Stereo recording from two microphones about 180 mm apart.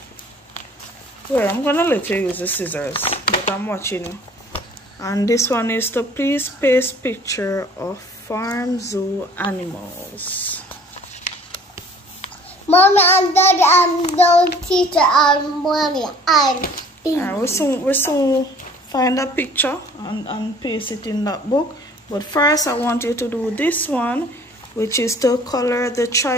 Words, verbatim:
Well, I'm gonna let you use the scissors, but I'm watching you. And this one is to please paste picture of farm zoo animals. Mommy, I'm Daddy, I'm no teacher, I'm Mommy, I'm baby. Right, we soon we soon find a picture and, and paste it in that book. But first I want you to do this one, which is to color the tribe.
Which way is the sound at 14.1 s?
35° left (ahead or behind).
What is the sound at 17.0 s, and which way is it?
Speech, 15° left (ahead or behind).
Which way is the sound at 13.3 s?
15° left (ahead or behind).